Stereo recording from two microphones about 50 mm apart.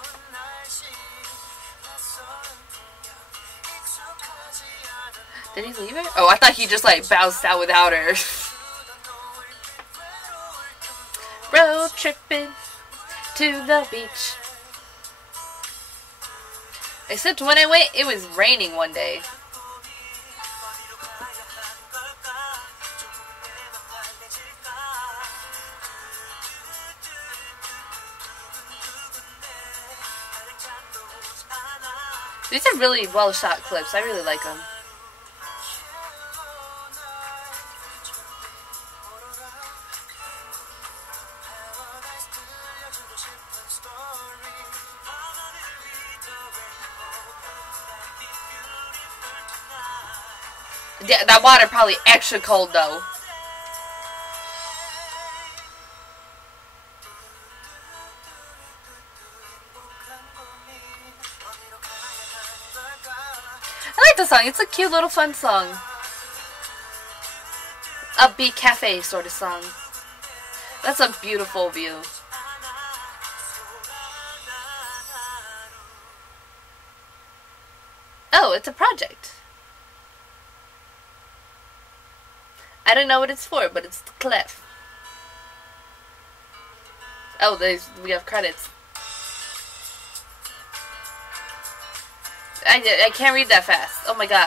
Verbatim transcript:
Did he leave her? Oh, I thought he just like bounced out without her. Road tripping to the beach. Except when I went, it was raining one day. These are really well shot clips. I really like them. Yeah, that water probably extra cold though. I like the song. It's a cute little fun song. Upbeat cafe sort of song. That's a beautiful view. Oh, it's a project. I don't know what it's for, but it's the Clef. Oh, there's, we have credits. I, I can't read that fast. Oh my god.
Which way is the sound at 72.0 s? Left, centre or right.
Right.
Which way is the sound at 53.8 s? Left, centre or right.
Right.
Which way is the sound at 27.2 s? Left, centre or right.
Right.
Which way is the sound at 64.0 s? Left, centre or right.
Centre.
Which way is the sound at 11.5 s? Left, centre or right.
Centre.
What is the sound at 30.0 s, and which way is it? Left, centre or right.
Music, right.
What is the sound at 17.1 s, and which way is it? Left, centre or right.
Speech, centre.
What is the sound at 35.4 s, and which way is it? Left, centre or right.
Music, right.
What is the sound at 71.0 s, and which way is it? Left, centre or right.
A woman's voice, centre.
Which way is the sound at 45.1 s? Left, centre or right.
Right.